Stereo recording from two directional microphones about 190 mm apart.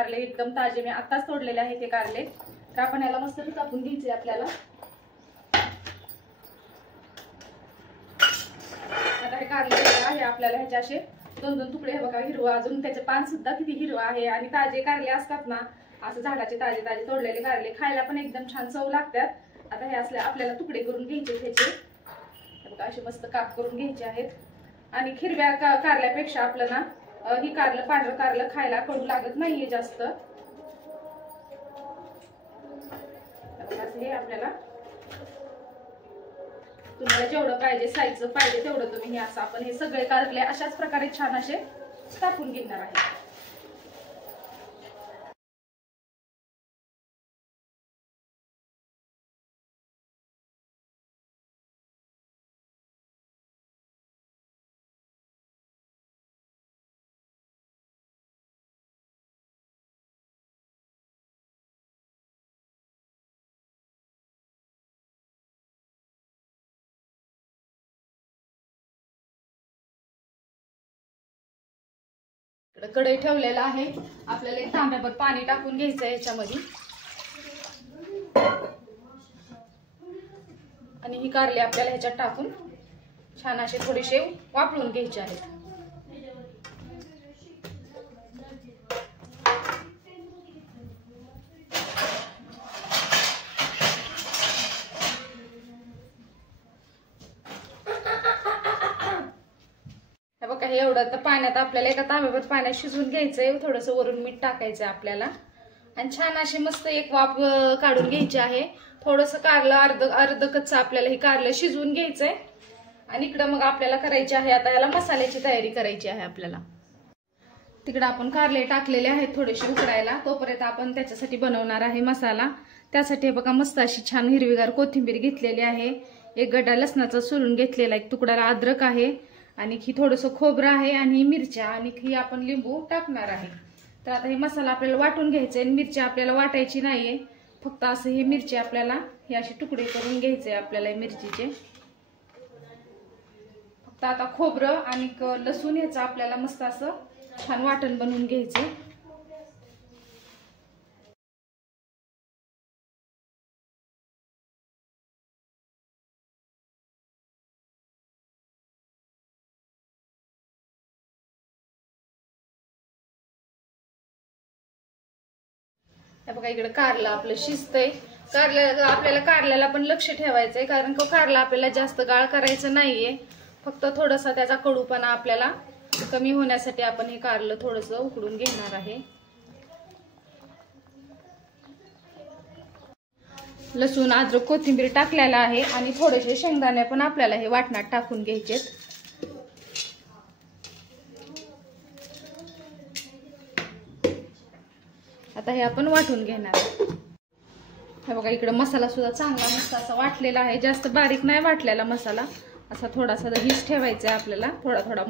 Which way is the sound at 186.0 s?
15° left (ahead or behind).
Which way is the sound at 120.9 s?
60° right (ahead or behind).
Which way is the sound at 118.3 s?
40° right (ahead or behind).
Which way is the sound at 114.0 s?
25° right (ahead or behind).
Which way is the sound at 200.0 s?
55° right (ahead or behind).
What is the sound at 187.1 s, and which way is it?
A woman's voice, centre (ahead or behind).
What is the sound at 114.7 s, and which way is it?
A woman's voice, 15° right (ahead or behind).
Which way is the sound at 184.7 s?
5° right (ahead or behind).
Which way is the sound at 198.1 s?
20° right (ahead or behind).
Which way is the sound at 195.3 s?
Centre (ahead or behind).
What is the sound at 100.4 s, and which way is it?
A woman's voice, 20° right (ahead or behind).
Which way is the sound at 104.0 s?
30° right (ahead or behind).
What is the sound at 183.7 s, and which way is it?
A woman's voice, 30° right (ahead or behind).